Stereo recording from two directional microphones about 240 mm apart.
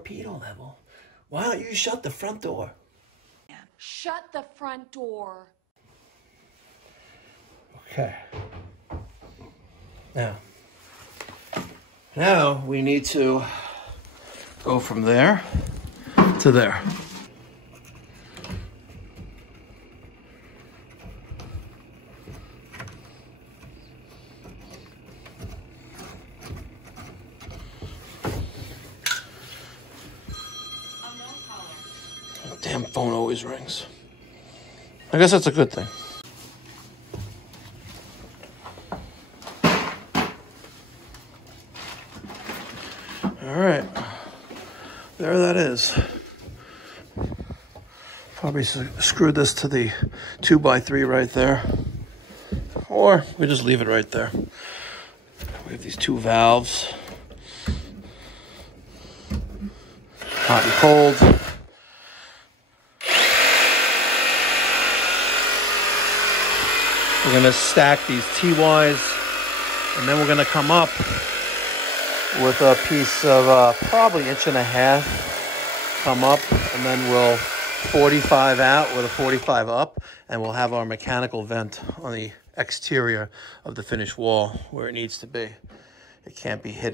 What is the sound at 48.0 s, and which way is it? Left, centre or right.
Speech, centre.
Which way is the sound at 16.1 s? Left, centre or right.
Centre.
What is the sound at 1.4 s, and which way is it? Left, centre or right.
Speech, right.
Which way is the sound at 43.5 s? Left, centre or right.
Centre.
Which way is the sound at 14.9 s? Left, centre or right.
Centre.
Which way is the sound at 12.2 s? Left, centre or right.
Right.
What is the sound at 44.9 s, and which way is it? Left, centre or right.
Speech, centre.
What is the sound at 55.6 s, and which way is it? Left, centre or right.
Speech, centre.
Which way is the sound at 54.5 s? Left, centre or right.
Centre.